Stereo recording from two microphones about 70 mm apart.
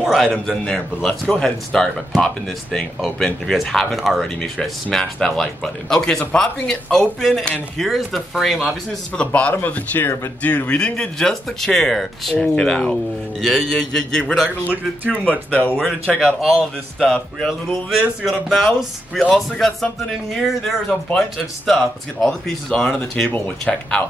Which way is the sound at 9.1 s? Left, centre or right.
Centre.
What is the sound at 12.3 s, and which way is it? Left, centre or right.
A man's voice, centre.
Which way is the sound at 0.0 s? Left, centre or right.
Centre.